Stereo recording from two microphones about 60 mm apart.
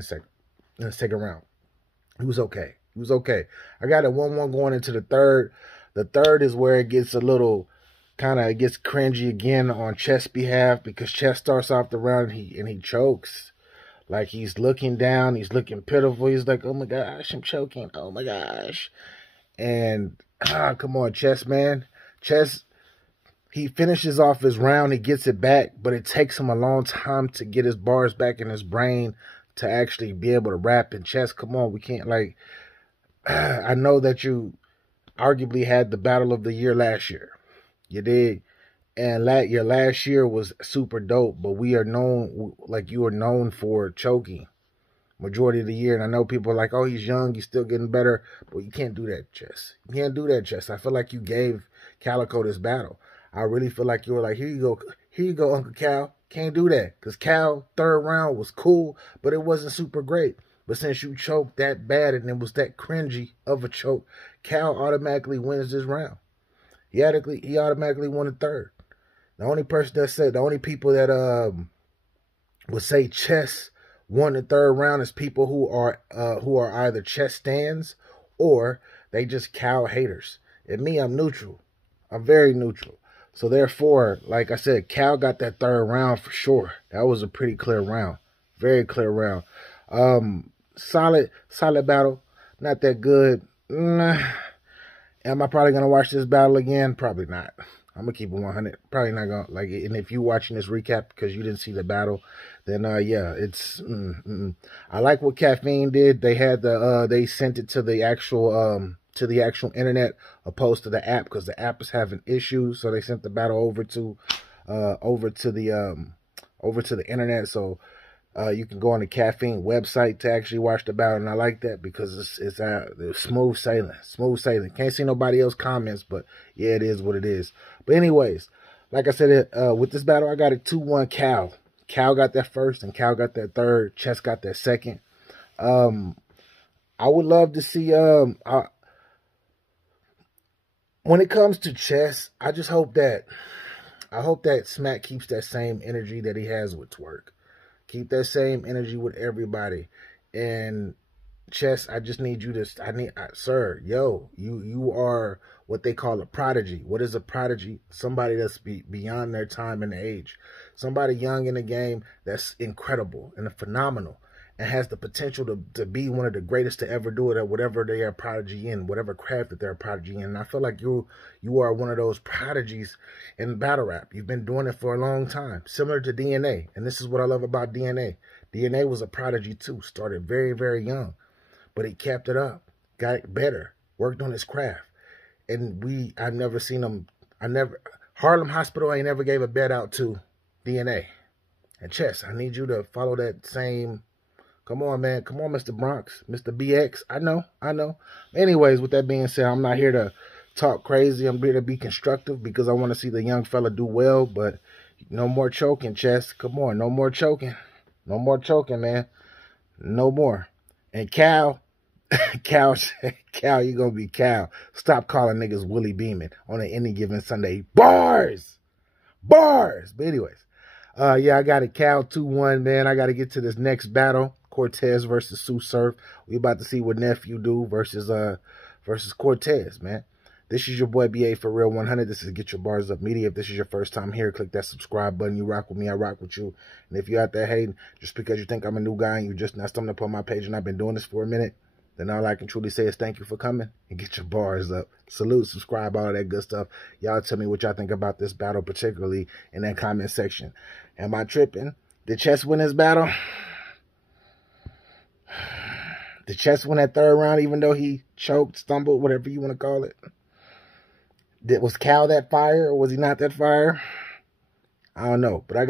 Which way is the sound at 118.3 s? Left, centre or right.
Right.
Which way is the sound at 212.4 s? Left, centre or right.
Right.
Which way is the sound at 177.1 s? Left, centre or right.
Right.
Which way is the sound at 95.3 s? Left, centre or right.
Right.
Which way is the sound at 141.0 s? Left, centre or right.
Right.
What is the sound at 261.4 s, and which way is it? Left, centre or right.
Speech, right.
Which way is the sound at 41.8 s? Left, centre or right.
Right.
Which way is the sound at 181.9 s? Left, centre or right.
Right.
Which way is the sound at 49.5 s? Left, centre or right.
Right.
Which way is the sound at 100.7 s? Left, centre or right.
Right.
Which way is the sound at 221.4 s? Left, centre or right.
Right.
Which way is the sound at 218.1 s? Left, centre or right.
Right.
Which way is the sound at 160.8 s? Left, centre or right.
Right.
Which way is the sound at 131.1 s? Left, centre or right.
Right.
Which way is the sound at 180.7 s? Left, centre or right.
Centre.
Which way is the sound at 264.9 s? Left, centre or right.
Right.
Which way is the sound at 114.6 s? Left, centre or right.
Right.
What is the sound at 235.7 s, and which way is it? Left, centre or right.
Speech, right.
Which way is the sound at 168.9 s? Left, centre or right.
Right.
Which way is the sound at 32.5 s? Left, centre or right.
Right.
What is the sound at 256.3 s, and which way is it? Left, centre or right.
Speech, right.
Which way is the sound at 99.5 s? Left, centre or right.
Right.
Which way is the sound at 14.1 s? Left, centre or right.
Right.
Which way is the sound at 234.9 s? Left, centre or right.
Right.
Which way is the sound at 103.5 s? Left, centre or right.
Right.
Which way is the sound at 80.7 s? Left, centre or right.
Right.